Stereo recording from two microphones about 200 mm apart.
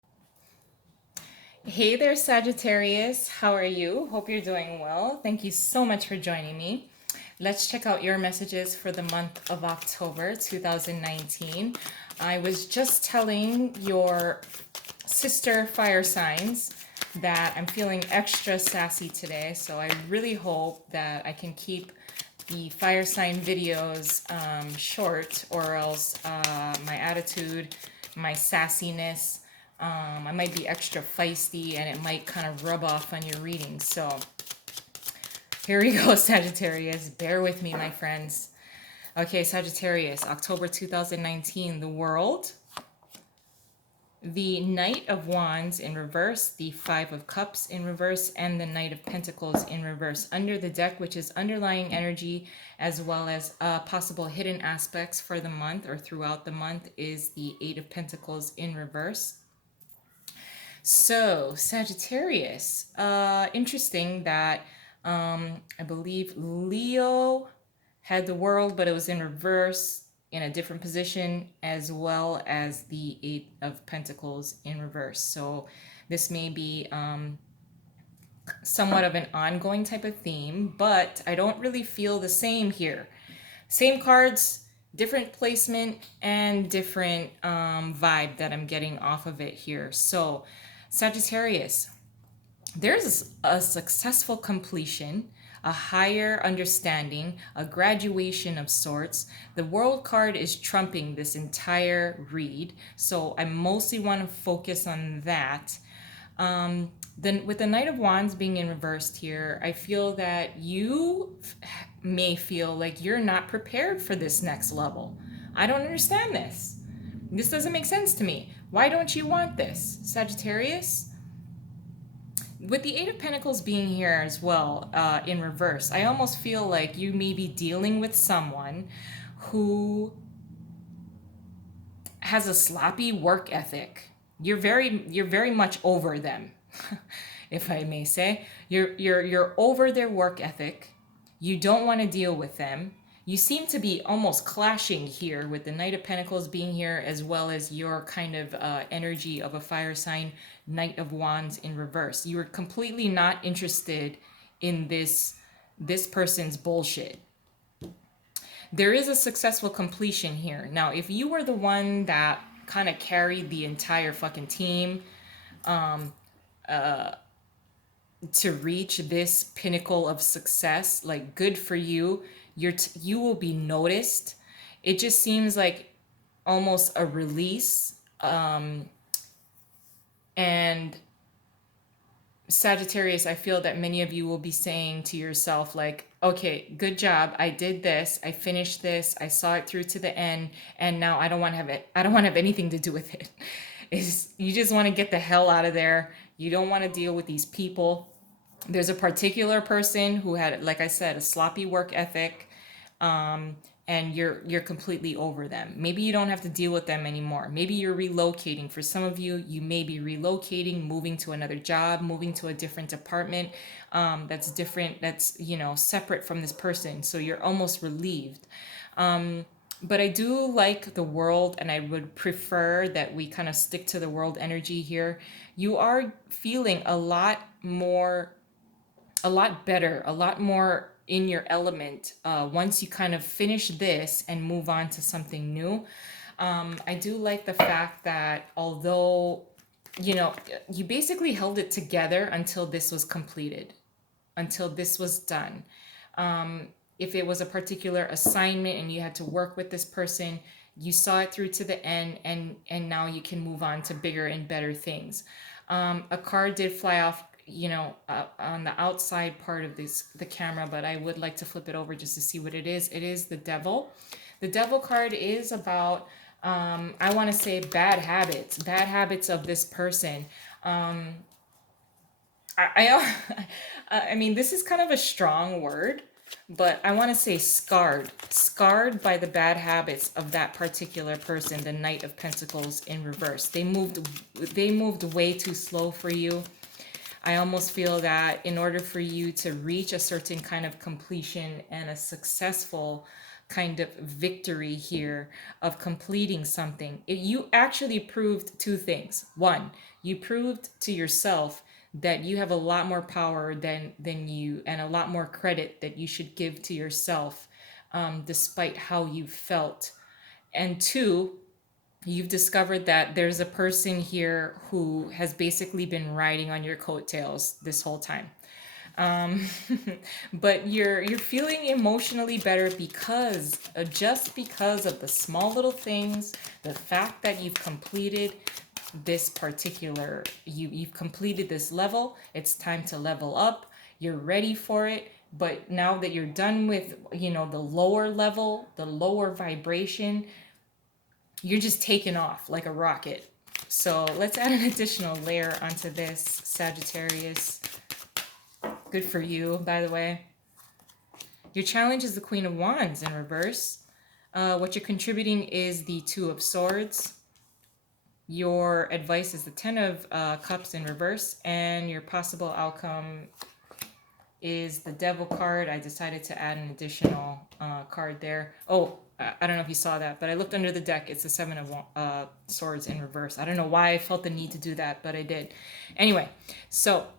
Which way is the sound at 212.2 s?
45° left (ahead or behind).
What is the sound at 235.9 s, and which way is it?
Speech, 50° left (ahead or behind).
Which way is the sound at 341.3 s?
50° left (ahead or behind).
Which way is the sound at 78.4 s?
50° left (ahead or behind).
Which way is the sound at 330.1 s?
50° left (ahead or behind).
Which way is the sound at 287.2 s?
50° left (ahead or behind).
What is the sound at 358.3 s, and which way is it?
Speech, 50° left (ahead or behind).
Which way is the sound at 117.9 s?
50° left (ahead or behind).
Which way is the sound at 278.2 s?
30° left (ahead or behind).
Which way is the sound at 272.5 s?
50° left (ahead or behind).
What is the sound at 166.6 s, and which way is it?
Burping, 50° left (ahead or behind).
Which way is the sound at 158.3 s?
50° left (ahead or behind).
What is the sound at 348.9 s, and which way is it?
Speech, 50° left (ahead or behind).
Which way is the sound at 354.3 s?
55° left (ahead or behind).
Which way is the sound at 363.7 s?
Centre (ahead or behind).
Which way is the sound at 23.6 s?
45° left (ahead or behind).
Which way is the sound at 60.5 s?
50° left (ahead or behind).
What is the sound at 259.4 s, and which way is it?
Speech, 50° left (ahead or behind).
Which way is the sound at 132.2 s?
50° left (ahead or behind).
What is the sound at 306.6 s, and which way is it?
A woman's voice, 50° left (ahead or behind).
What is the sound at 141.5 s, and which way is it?
Speech, 50° left (ahead or behind).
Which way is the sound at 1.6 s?
55° left (ahead or behind).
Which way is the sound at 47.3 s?
50° left (ahead or behind).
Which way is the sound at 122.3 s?
55° left (ahead or behind).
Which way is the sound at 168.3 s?
50° left (ahead or behind).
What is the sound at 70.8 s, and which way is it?
Speech, 50° left (ahead or behind).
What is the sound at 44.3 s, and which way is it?
Speech, 50° left (ahead or behind).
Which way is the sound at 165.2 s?
50° left (ahead or behind).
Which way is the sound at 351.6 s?
55° left (ahead or behind).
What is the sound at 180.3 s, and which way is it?
Speech, 50° left (ahead or behind).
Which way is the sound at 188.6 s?
50° left (ahead or behind).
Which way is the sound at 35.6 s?
50° left (ahead or behind).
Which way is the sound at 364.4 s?
50° left (ahead or behind).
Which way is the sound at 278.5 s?
50° left (ahead or behind).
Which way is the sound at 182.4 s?
45° left (ahead or behind).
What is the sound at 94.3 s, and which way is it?
A woman's voice, 50° left (ahead or behind).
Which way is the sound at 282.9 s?
50° left (ahead or behind).